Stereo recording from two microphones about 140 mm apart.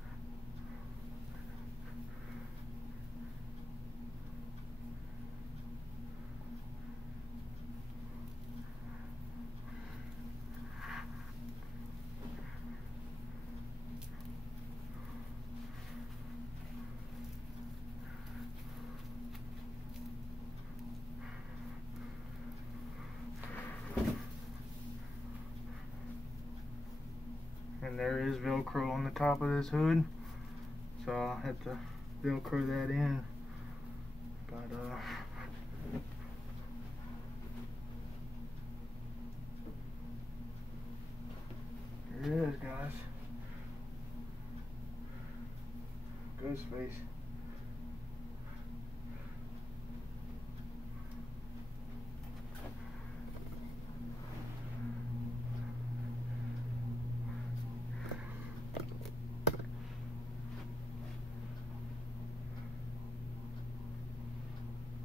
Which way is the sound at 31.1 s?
Centre (ahead or behind).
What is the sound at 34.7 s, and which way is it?
Speech, centre (ahead or behind).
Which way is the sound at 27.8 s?
Centre (ahead or behind).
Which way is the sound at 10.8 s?
5° right (ahead or behind).